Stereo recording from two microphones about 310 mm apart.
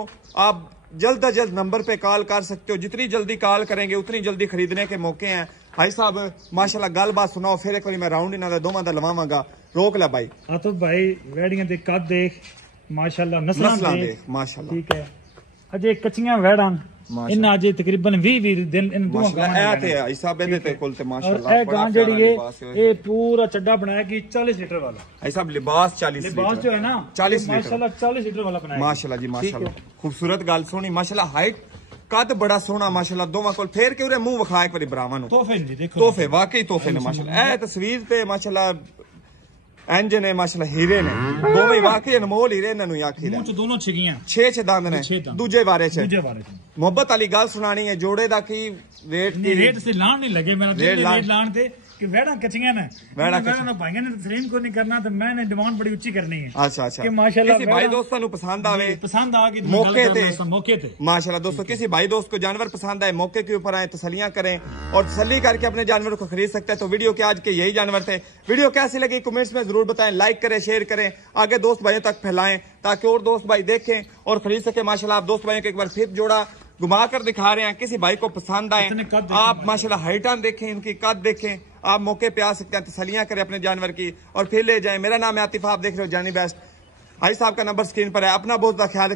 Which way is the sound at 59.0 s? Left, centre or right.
Right.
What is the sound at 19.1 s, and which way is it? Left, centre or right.
A man's voice, centre.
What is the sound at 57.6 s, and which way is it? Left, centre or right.
A man's voice, centre.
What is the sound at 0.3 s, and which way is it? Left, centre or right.
A man's voice, centre.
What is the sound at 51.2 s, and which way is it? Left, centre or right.
A man's voice, centre.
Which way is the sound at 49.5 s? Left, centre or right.
Right.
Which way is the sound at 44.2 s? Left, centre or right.
Centre.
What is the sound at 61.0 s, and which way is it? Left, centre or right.
A man's voice, centre.